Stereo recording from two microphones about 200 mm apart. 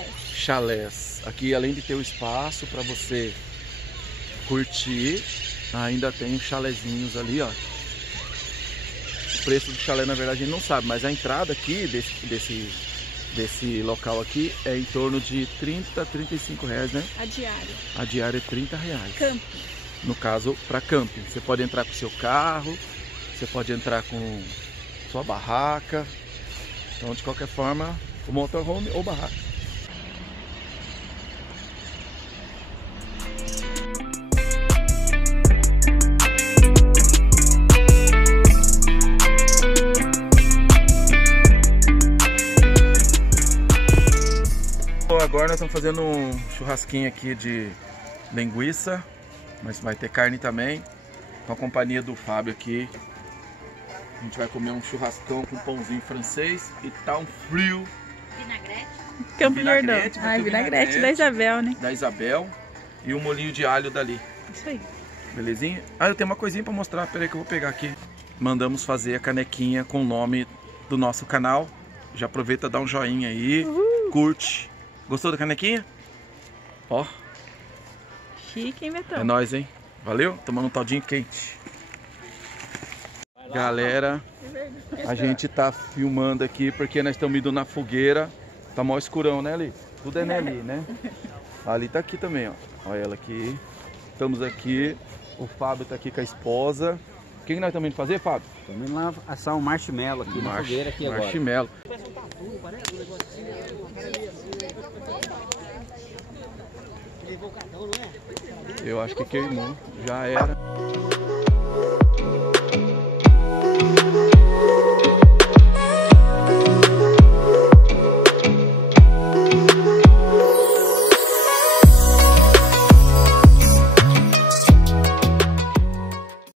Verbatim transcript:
chalés. Aqui, além de ter o espaço para você curtir, ainda tem os chalézinhos ali, ó. O preço do chalé, na verdade, a gente não sabe, mas a entrada aqui desse, desse, desse local aqui é em torno de trinta, trinta e cinco reais, né? A diária. A diária é trinta reais. Camping. No caso, para camping. Você pode entrar com seu carro, você pode entrar com sua barraca. Então, de qualquer forma, o motorhome ou barraca. Agora nós estamos fazendo um churrasquinho aqui de linguiça, mas vai ter carne também, com a companhia do Fábio aqui. A gente vai comer um churrascão com pãozinho francês e tá um frio. Vinagrete? Campo Jordão. Ah, vinagrete, vinagrete da Isabel, né? Da Isabel e um molhinho de alho dali. Isso aí. Belezinha? Ah, eu tenho uma coisinha para mostrar, peraí que eu vou pegar aqui. Mandamos fazer a canequinha com o nome do nosso canal. Já aproveita, dá um joinha aí, uhul. Curte. Gostou da canequinha? Ó. Chique, hein, Betão? É nóis, hein? Valeu? Tomando um taldinho quente. Galera, a gente tá filmando aqui porque nós estamos indo na fogueira. Tá mó escurão, né, ali? Tudo é ali, né? Ali tá aqui também, ó. Olha ela aqui. Estamos aqui. O Fábio tá aqui com a esposa. O que, que nós estamos indo fazer, Fábio? Estamos indo lá assar um marshmallow aqui Marsh, na fogueira aqui agora. Marshmallow. Eu acho que queimou. Já era.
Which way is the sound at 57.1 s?
Centre (ahead or behind).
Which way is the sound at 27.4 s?
Centre (ahead or behind).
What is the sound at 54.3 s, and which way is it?
Speech, 20° right (ahead or behind).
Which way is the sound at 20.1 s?
5° left (ahead or behind).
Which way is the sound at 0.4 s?
Centre (ahead or behind).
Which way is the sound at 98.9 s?
20° left (ahead or behind).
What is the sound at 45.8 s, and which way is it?
Speech, 15° left (ahead or behind).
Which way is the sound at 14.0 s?
Centre (ahead or behind).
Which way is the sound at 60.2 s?
15° left (ahead or behind).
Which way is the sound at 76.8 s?
5° right (ahead or behind).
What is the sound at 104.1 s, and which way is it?
Speech, 20° right (ahead or behind).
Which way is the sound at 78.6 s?
Centre (ahead or behind).